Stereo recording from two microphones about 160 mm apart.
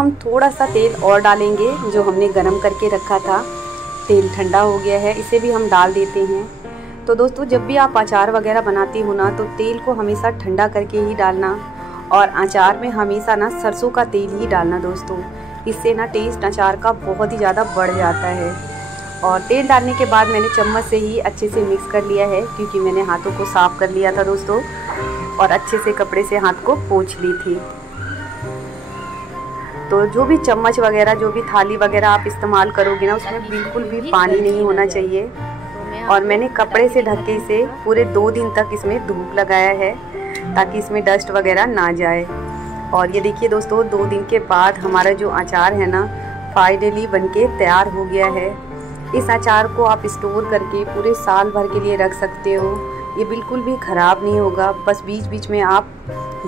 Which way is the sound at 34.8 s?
55° right (ahead or behind).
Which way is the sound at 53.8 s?
5° right (ahead or behind).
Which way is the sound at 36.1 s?
Centre (ahead or behind).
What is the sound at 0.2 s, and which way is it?
A woman's voice, 5° right (ahead or behind).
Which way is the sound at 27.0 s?
20° right (ahead or behind).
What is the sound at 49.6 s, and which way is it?
Speech, 5° right (ahead or behind).